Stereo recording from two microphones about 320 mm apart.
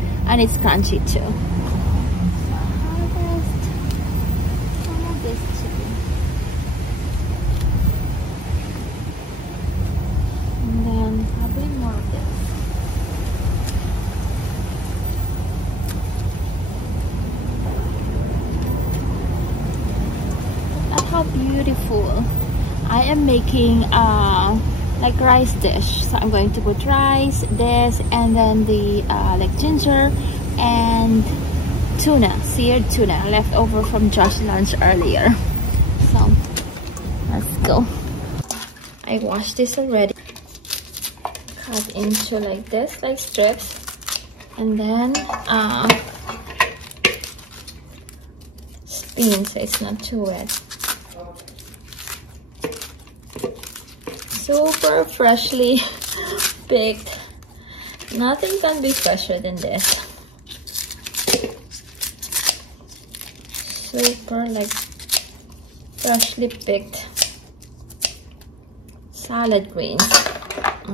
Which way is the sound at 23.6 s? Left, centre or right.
Left.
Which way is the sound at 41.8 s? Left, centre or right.
Centre.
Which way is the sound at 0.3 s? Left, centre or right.
Left.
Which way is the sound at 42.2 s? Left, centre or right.
Centre.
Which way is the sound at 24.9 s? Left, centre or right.
Left.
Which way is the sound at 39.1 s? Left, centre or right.
Right.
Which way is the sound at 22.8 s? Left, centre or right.
Left.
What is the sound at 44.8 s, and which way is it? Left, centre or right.
A woman's voice, centre.